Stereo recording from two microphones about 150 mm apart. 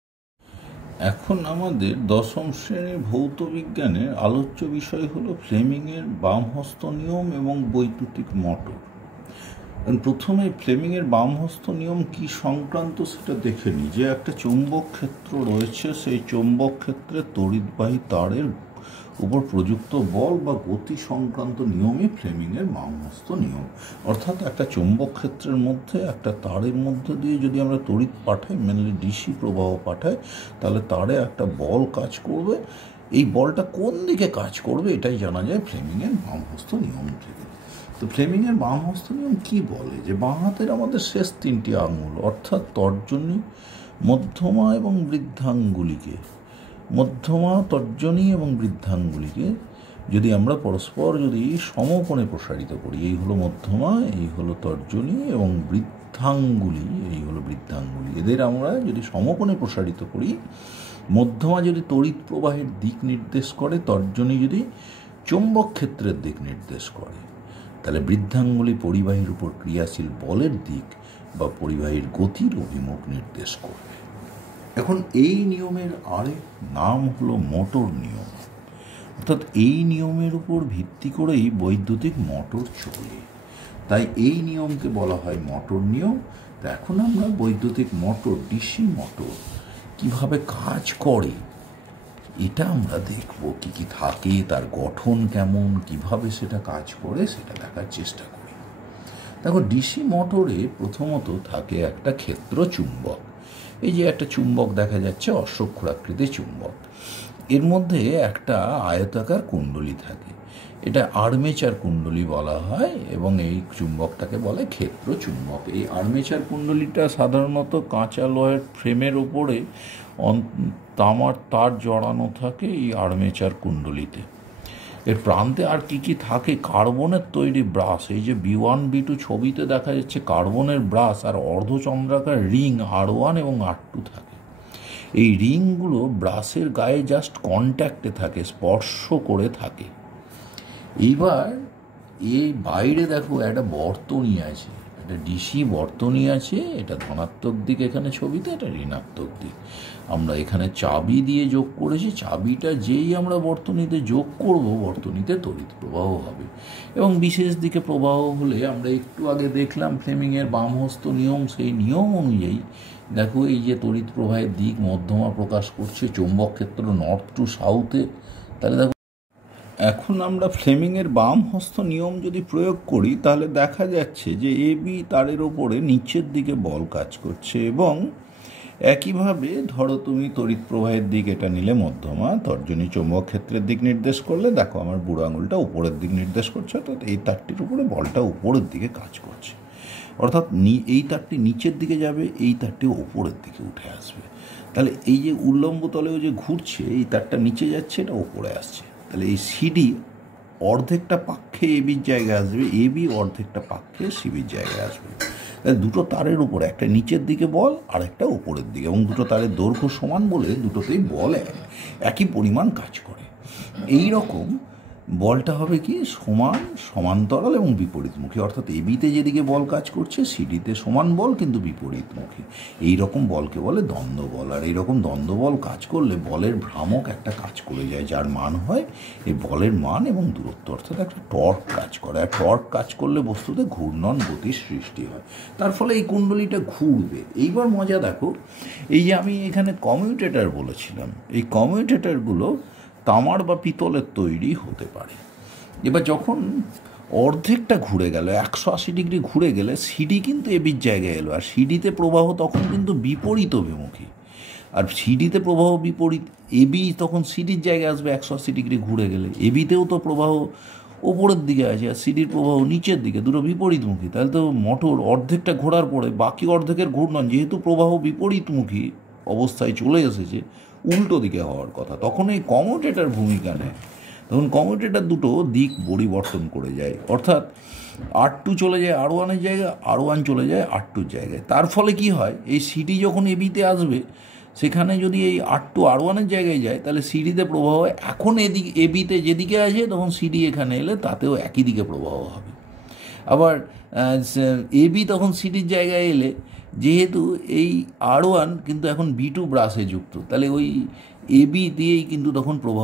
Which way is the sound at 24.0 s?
40° right (ahead or behind).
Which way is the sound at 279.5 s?
50° right (ahead or behind).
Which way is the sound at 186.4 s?
55° right (ahead or behind).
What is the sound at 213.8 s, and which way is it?
Speech, 40° right (ahead or behind).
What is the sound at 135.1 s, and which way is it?
Speech, 50° right (ahead or behind).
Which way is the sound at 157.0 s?
45° right (ahead or behind).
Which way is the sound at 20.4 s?
30° right (ahead or behind).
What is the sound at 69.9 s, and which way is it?
Speech, 35° right (ahead or behind).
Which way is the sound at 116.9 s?
65° right (ahead or behind).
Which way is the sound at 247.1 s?
45° right (ahead or behind).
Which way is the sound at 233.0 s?
40° right (ahead or behind).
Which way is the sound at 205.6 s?
40° right (ahead or behind).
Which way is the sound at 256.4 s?
45° right (ahead or behind).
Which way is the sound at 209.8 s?
40° right (ahead or behind).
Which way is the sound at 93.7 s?
35° right (ahead or behind).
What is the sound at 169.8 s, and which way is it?
Speech, 45° right (ahead or behind).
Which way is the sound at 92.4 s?
30° right (ahead or behind).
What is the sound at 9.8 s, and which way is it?
Speech, 45° right (ahead or behind).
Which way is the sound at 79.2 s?
50° right (ahead or behind).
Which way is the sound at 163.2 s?
40° right (ahead or behind).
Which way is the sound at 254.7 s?
50° right (ahead or behind).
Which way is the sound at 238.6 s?
60° right (ahead or behind).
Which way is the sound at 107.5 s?
45° right (ahead or behind).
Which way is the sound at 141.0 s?
30° right (ahead or behind).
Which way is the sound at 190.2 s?
45° right (ahead or behind).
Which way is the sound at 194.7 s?
45° right (ahead or behind).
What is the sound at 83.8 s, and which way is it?
Speech, 30° right (ahead or behind).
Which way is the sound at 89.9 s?
35° right (ahead or behind).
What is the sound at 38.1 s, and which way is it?
Speech, 30° right (ahead or behind).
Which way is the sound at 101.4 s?
40° right (ahead or behind).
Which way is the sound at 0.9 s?
40° right (ahead or behind).